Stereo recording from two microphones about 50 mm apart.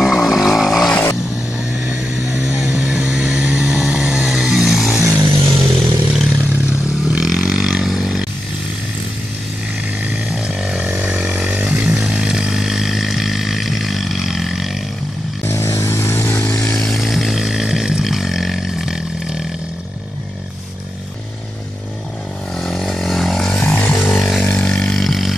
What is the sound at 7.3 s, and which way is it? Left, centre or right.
Vehicle, centre.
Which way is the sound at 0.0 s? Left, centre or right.
Centre.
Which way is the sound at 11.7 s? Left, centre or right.
Centre.